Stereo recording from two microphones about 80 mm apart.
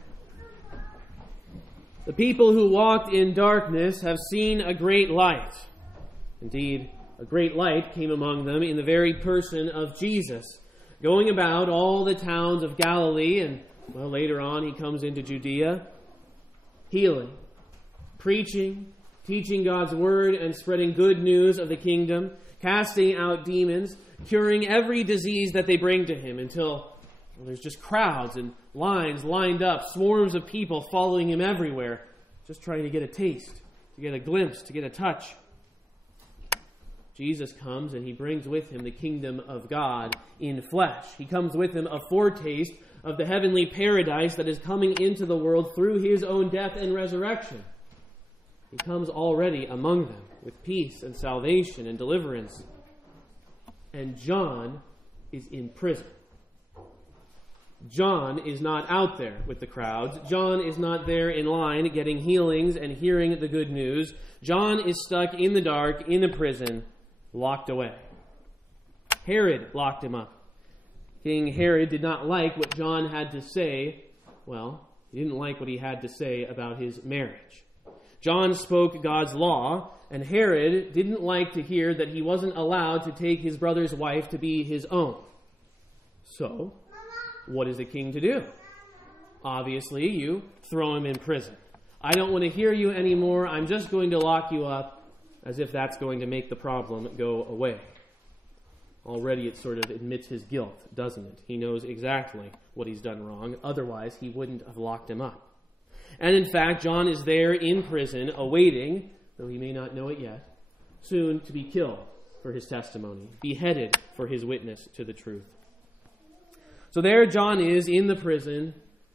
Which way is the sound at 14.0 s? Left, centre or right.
Left.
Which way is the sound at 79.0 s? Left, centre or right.
Centre.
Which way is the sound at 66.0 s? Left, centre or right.
Centre.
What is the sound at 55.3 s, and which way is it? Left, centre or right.
A man's voice, centre.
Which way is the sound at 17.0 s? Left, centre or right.
Left.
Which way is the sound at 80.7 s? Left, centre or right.
Centre.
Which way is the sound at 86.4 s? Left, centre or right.
Centre.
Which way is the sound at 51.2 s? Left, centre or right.
Centre.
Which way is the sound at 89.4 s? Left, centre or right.
Centre.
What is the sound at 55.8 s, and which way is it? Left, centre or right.
A man's voice, centre.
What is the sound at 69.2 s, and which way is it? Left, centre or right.
A man's voice, centre.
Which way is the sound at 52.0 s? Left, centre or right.
Left.